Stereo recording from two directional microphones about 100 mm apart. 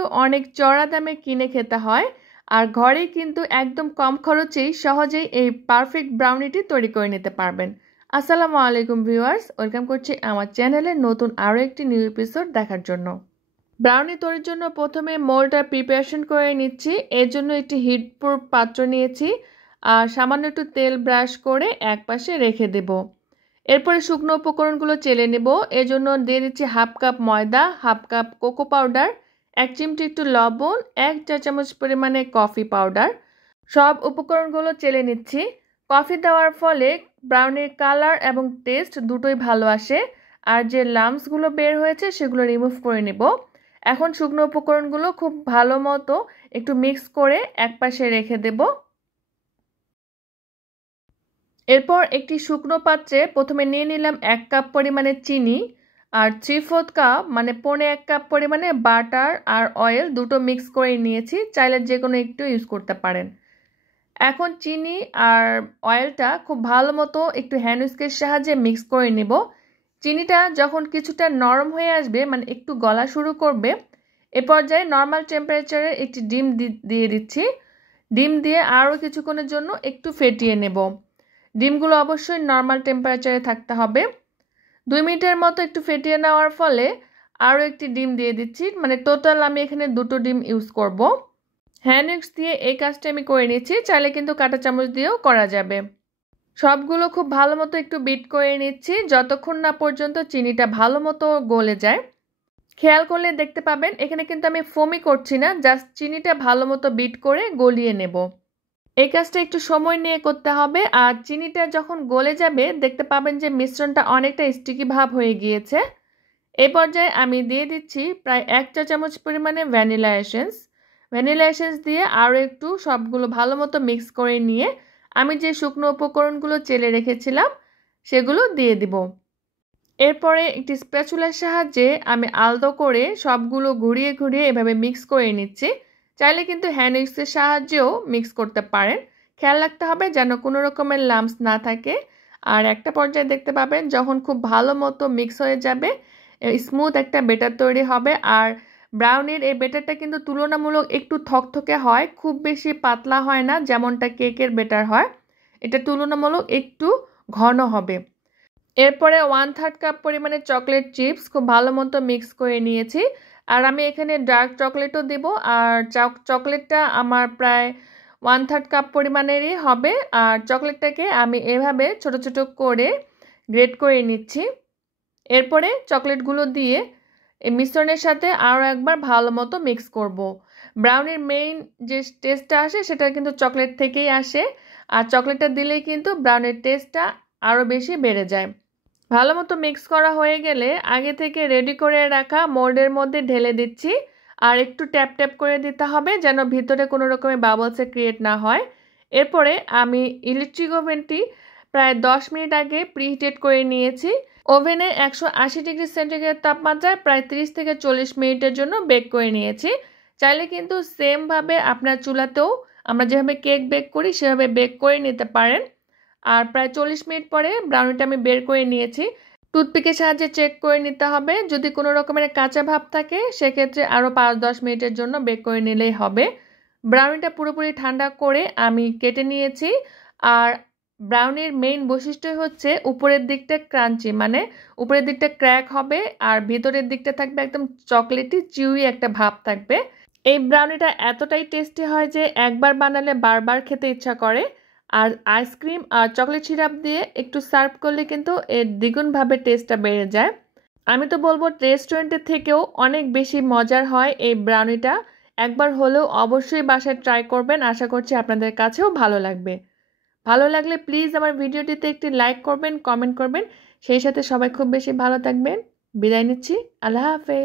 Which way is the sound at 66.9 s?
30° right (ahead or behind).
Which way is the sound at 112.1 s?
40° right (ahead or behind).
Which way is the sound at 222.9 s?
45° right (ahead or behind).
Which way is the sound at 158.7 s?
45° right (ahead or behind).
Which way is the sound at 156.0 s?
25° right (ahead or behind).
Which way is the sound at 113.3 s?
35° right (ahead or behind).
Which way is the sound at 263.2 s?
60° right (ahead or behind).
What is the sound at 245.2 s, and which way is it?
A woman's voice, 50° right (ahead or behind).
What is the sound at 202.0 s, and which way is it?
Speech, 35° right (ahead or behind).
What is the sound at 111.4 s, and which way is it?
A woman's voice, 35° right (ahead or behind).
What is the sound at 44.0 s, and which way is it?
Speech, 30° right (ahead or behind).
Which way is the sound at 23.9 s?
35° right (ahead or behind).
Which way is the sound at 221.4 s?
40° right (ahead or behind).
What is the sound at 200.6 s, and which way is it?
Speech, 40° right (ahead or behind).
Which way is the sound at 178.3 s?
45° right (ahead or behind).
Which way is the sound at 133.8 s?
35° right (ahead or behind).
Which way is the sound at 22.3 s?
55° right (ahead or behind).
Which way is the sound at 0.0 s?
35° right (ahead or behind).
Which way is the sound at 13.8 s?
55° right (ahead or behind).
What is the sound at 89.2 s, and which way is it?
A woman's voice, 40° right (ahead or behind).